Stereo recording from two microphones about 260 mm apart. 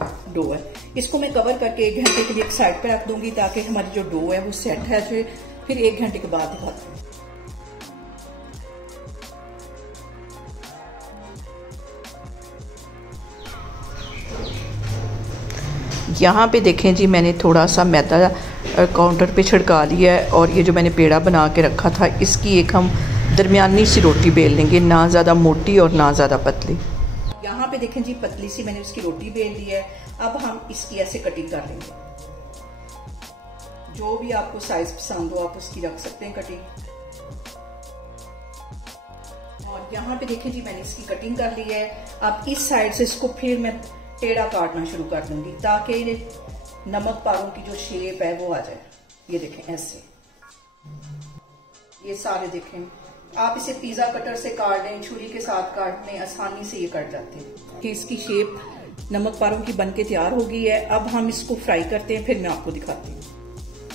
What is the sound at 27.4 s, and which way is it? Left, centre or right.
Music, right.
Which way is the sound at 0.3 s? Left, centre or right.
Right.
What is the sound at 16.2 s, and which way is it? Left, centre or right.
Speech, centre.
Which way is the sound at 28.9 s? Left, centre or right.
Centre.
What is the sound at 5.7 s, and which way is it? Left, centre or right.
A woman's voice, right.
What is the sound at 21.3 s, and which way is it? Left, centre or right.
Speech, centre.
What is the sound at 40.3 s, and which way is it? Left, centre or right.
Speech, centre.